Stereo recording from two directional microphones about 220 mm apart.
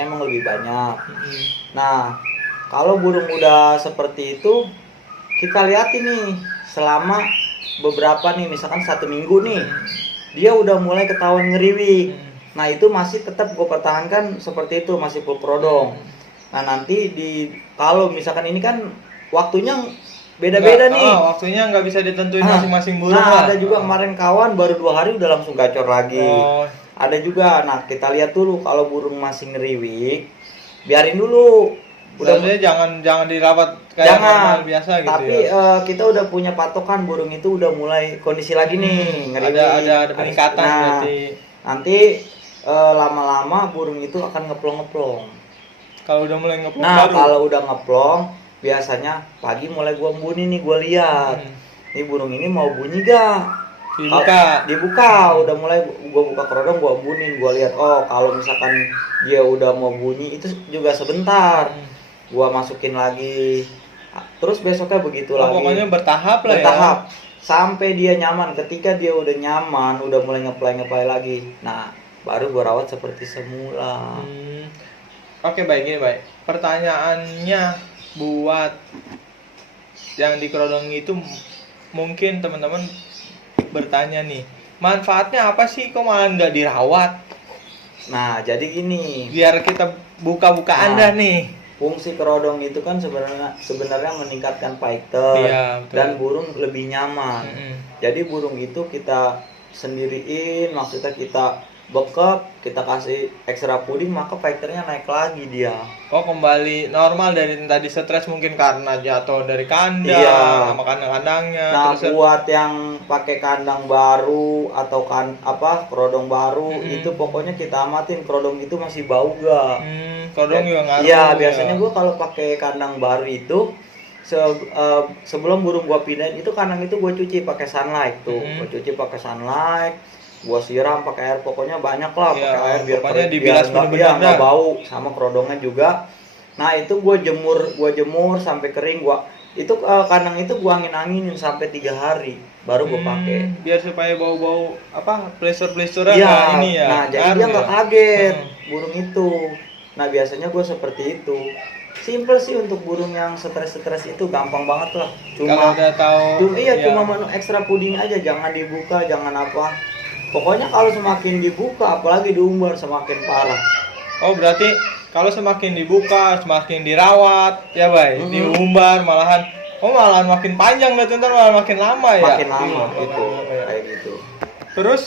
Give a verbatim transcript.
emang lebih banyak. Hmm. Nah, kalau burung muda seperti itu kita lihat ini selama beberapa nih, misalkan satu minggu nih, hmm. dia udah mulai ketahuan ngeriwik. Hmm. Nah itu masih tetap gue pertahankan seperti itu, masih full prodong. Hmm. Nah nanti di kalau misalkan ini kan waktunya beda-beda nggak, nih. Oh, waktunya nggak bisa ditentuin nah, masing-masing burung. Nah lah. Ada juga oh. kemarin kawan baru dua hari udah langsung gacor lagi. Oh. Ada juga, nah kita lihat dulu kalau burung masih ngeriwik, biarin dulu. Udah Sebenarnya jangan jangan dirawat kayak jangan, biasa gitu. Tapi ya. uh, kita udah punya patokan burung itu udah mulai kondisi lagi nih, ngeriwik. Ada ada ada peningkatan nah, berarti. Nanti uh, lama-lama burung itu akan ngeplong-ngeplong. Kalau udah mulai ngeplong Nah, baru. kalau udah ngeplong, biasanya pagi mulai gua embuni nih, gua lihat. Hmm. Nih burung ini mau bunyi gak? Dibuka, dibuka, udah mulai gua buka kerodong, gua bunyiin, gua lihat oh kalau misalkan dia udah mau bunyi itu juga sebentar, hmm. gua masukin lagi, terus besoknya begitu oh, lagi. Pokoknya bertahap lah bertahap, ya. Sampai dia nyaman. Ketika dia udah nyaman, udah mulai ngeplay-ngeplay lagi, nah baru gua rawat seperti semula. Hmm. Oke baik, gini baik. Pertanyaannya buat yang dikerodong itu mungkin teman-teman bertanya nih, manfaatnya apa sih kok malah nggak dirawat? Nah jadi gini, biar kita buka-buka nah, anda nih. Fungsi kerodong itu kan sebenarnya sebenarnya meningkatkan fighter iya, dan burung lebih nyaman. Mm-hmm. Jadi burung itu kita sendiriin, maksudnya kita bekap, kita kasih ekstra puding, maka fighternya naik lagi dia. Oh kembali normal dari tadi stres mungkin karena jatuh dari kandang, iya. sama kandang-kandangnya. Nah terus buat yang pakai kandang baru atau kan apa kerodong baru, mm-hmm. itu pokoknya kita amatin kerodong itu masih bau gak? Hmm, kerodong juga ngaruh. Iya biasanya ya. Gue kalau pakai kandang baru itu se, uh, sebelum burung gue pindahin itu kandang itu gue cuci pakai sunlight tuh, mm-hmm. gue cuci pakai sunlight. Gua siram pakai air, pokoknya banyak lah ya, pakai air biar keren, biar nggak nggak bau, sama kerodongnya juga. Nah itu gua jemur, gua jemur sampai kering. Gua itu uh, kandang itu gua angin-anginin sampai tiga hari, baru gua pakai. Hmm, biar supaya bau-bau apa pleasure-pleasure ya, ini ya. Nah jadi dia nggak ya? kaget hmm. burung itu. Nah biasanya gua seperti itu. Simple sih untuk burung yang stres-stres itu, gampang banget lah. Cuma kalau udah tahu, cuma, iya ya. cuma menu ekstra puding aja, jangan dibuka, jangan apa. Pokoknya kalau semakin dibuka, apalagi diumbar, semakin parah. Oh berarti kalau semakin dibuka, semakin dirawat, ya baik, mm-hmm. diumbar malahan, oh malahan makin panjang berarti ntar malah makin lama ya. Makin lama gitu, kayak gitu. Terus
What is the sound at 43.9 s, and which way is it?
Speech, 15° left (ahead or behind).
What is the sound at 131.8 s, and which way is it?
Speech, 15° left (ahead or behind).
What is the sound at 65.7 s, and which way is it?
Speech, 25° right (ahead or behind).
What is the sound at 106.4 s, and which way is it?
A man's voice, 20° right (ahead or behind).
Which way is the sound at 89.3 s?
25° right (ahead or behind).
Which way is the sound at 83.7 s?
25° right (ahead or behind).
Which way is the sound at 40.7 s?
15° left (ahead or behind).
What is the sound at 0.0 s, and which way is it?
Speech, 10° left (ahead or behind).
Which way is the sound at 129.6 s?
15° left (ahead or behind).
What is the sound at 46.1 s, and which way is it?
Speech, 25° right (ahead or behind).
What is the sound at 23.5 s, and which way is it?
A man's voice, 15° left (ahead or behind).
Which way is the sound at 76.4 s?
20° right (ahead or behind).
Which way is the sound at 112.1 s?
15° left (ahead or behind).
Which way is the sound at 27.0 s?
15° left (ahead or behind).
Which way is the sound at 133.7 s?
15° left (ahead or behind).